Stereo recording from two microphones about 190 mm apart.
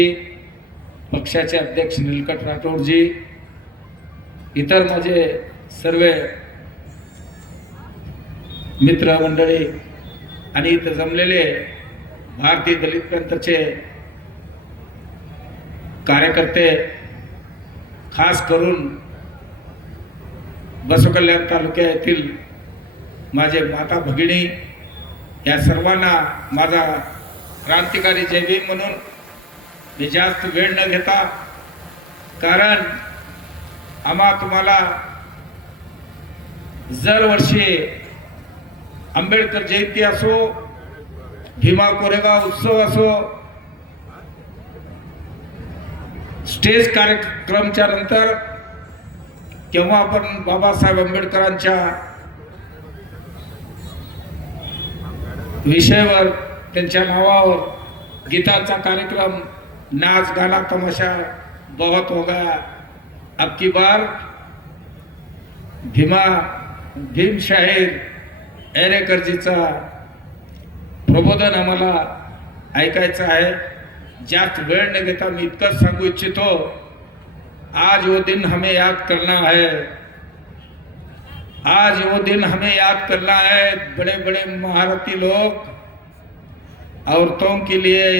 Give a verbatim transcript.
पक्षाचे अध्यक्ष नीलकंठ राठोडजी, इतर माझे सर्व मित्र मंडळी आणि इथं जमलेले भारतीय दलित पंथाचे कार्यकर्ते, खास करून बसवकल्याण तालुक्यातील माझे माता भगिनी, या सर्वांना माझा क्रांतिकारी जय भीम म्हणून मी जास्त वेळ न घेता, कारण आम्हा तुम्हाला दरवर्षी आंबेडकर जयंती असो, भीमा कोरेगाव उत्सव असो, स्टेज कार्यक्रमच्या नंतर केव्हा आपण बाबासाहेब आंबेडकरांच्या विषयावर, त्यांच्या नावावर गीताचा कार्यक्रम, नाच गाना तमाशा बहुत होगा। अब की बार भीमा भीम शाहीर एरेकरजीचा प्रबोधन आम्हाला ऐकायचं आहे। जास्त वेळ न घेता मी इतकंच सांगू इच्छितो, आज वो दिन हमें याद करना है, आज वो दिन हमें याद करना है। बड़े बड़े महारथी लोग औरतों के लिए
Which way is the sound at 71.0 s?
50° left (ahead or behind).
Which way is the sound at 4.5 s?
50° left (ahead or behind).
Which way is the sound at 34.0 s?
50° left (ahead or behind).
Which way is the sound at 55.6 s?
50° left (ahead or behind).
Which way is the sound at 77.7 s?
50° left (ahead or behind).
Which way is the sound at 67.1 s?
50° left (ahead or behind).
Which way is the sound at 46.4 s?
50° left (ahead or behind).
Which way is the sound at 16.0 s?
50° left (ahead or behind).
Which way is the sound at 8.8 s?
50° left (ahead or behind).